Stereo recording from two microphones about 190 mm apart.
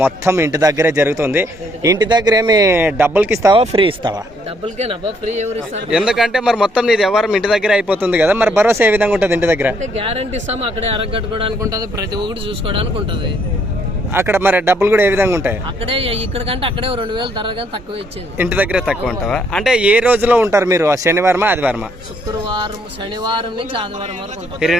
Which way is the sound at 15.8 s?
30° right (ahead or behind).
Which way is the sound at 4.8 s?
35° right (ahead or behind).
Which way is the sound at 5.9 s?
5° right (ahead or behind).